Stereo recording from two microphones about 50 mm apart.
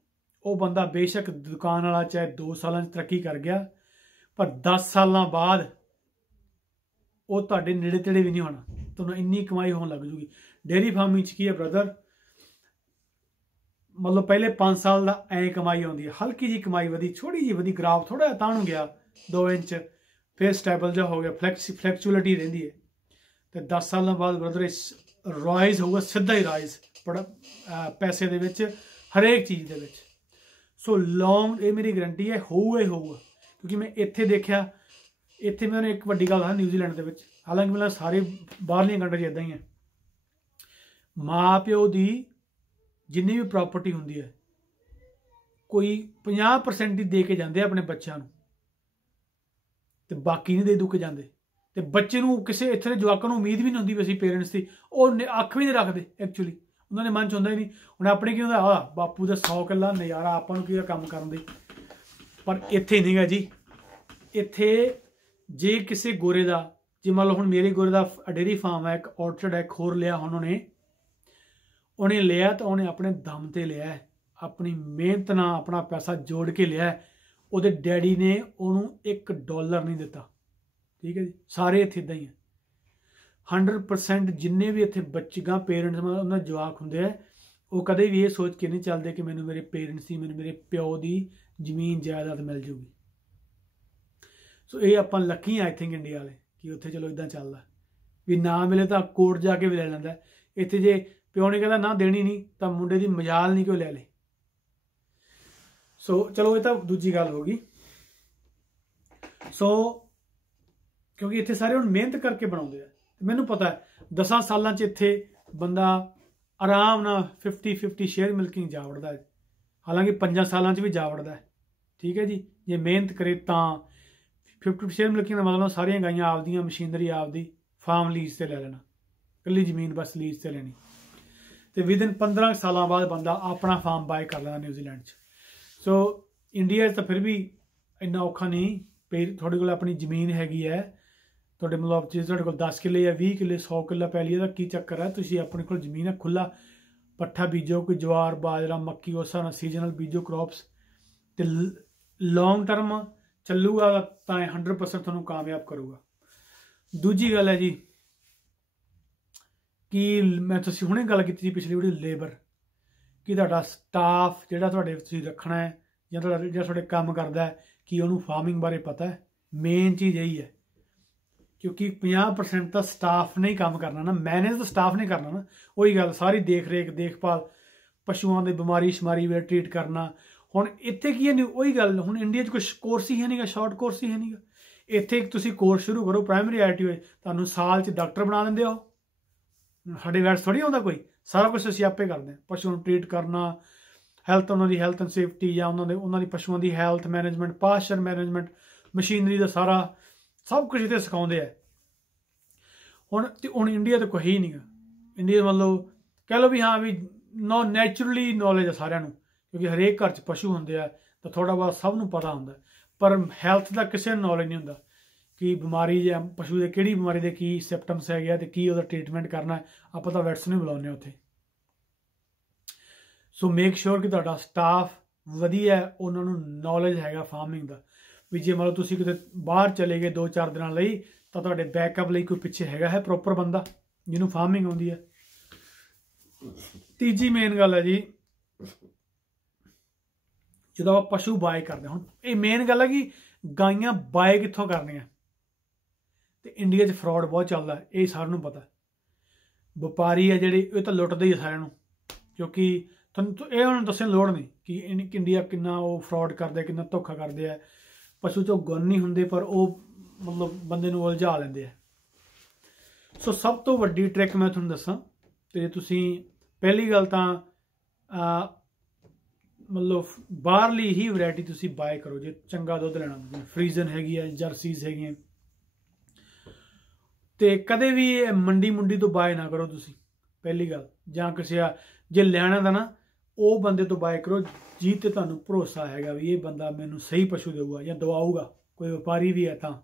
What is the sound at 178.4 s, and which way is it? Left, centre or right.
Speech, right.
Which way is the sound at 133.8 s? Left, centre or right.
Right.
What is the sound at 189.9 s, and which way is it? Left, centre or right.
Speech, right.